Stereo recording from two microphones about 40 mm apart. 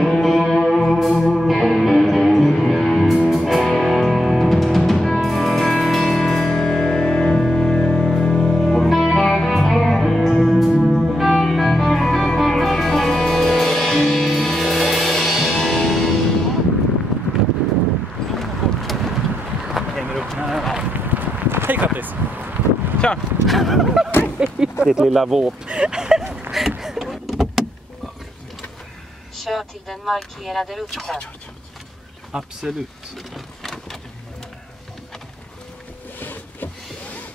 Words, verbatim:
Hej Kattis! Tja! Ditt lilla våp. Kör till den markerade rutten. Absolut.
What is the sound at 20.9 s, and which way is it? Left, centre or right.
Run, right.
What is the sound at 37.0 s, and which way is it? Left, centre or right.
Music, left.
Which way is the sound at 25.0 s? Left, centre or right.
Centre.